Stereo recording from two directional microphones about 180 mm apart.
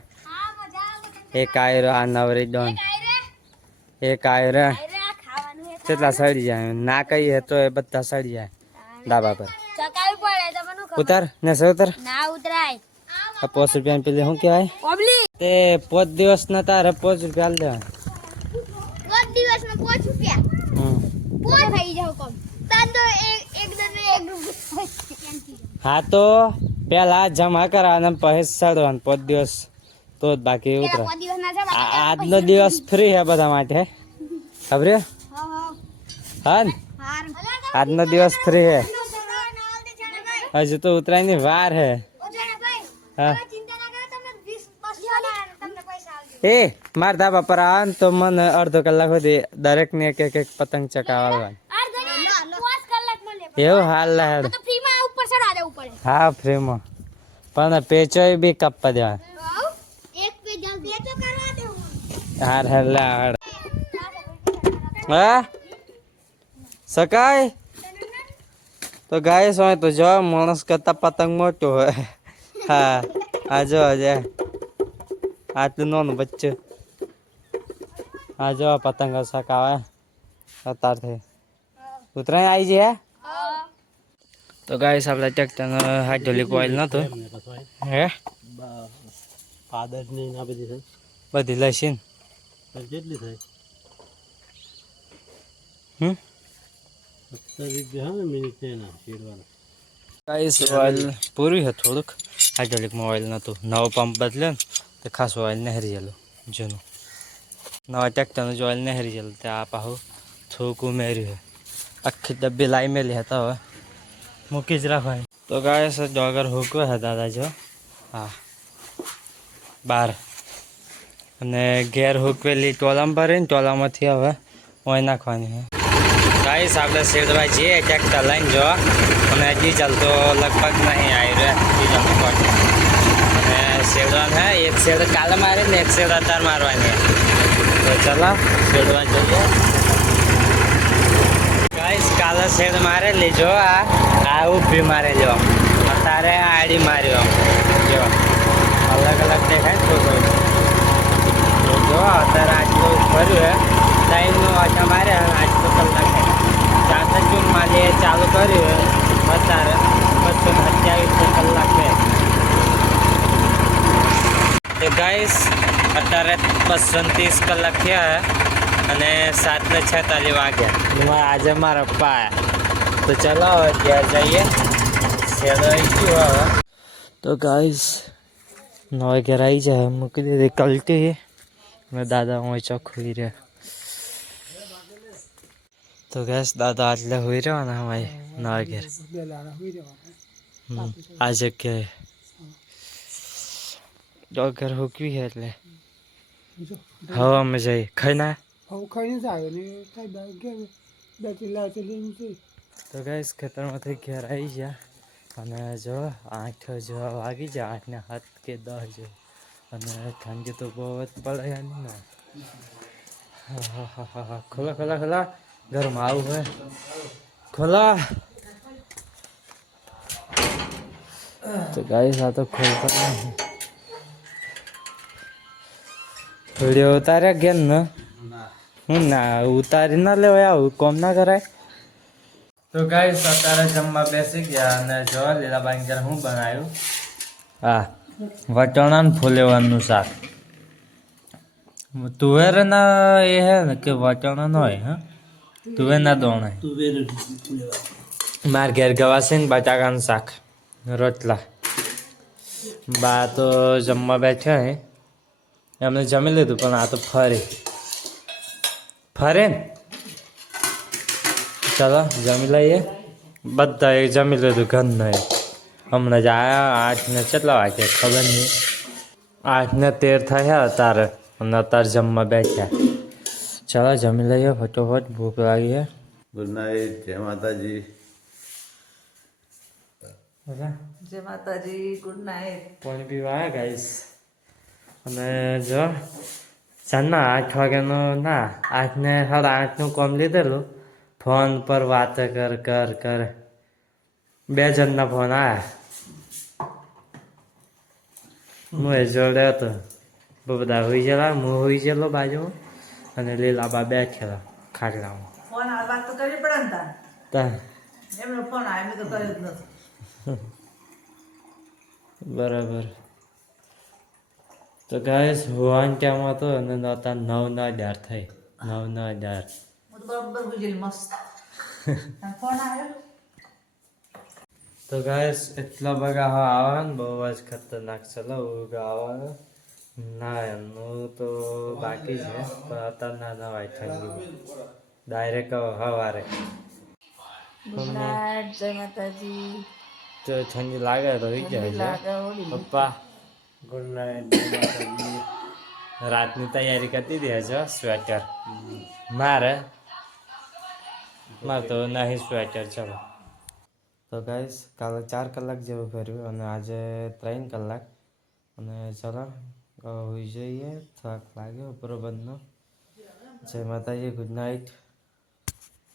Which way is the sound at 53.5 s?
25° left (ahead or behind).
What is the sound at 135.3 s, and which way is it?
Speech, 30° left (ahead or behind).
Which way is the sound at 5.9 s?
15° left (ahead or behind).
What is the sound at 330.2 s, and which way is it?
Speech, 10° left (ahead or behind).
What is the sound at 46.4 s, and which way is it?
Speech, 20° left (ahead or behind).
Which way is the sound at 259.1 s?
10° right (ahead or behind).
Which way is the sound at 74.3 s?
45° left (ahead or behind).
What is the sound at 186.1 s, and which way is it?
Speech, 15° left (ahead or behind).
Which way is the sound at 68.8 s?
5° right (ahead or behind).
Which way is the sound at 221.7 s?
20° left (ahead or behind).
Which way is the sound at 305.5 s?
Centre (ahead or behind).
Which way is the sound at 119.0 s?
10° left (ahead or behind).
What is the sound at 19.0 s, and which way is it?
Children playing, 75° right (ahead or behind).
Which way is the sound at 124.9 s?
15° left (ahead or behind).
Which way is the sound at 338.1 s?
20° left (ahead or behind).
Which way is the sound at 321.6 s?
20° left (ahead or behind).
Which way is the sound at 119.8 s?
Centre (ahead or behind).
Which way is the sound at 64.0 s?
35° left (ahead or behind).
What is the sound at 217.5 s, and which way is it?
Speech, 5° right (ahead or behind).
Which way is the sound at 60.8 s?
70° right (ahead or behind).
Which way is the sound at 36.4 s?
30° left (ahead or behind).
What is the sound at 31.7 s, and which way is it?
Speech, 30° left (ahead or behind).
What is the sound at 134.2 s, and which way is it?
Speech, 10° left (ahead or behind).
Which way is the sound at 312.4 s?
30° left (ahead or behind).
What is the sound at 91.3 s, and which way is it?
Speech, 15° left (ahead or behind).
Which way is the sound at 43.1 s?
45° left (ahead or behind).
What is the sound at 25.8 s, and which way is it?
Speech, 30° left (ahead or behind).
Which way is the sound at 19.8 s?
45° right (ahead or behind).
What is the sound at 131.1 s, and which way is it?
Vehicle, 5° left (ahead or behind).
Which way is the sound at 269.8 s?
15° right (ahead or behind).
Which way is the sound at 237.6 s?
10° right (ahead or behind).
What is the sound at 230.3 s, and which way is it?
Speech, 25° left (ahead or behind).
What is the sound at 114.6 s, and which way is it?
Speech, 30° left (ahead or behind).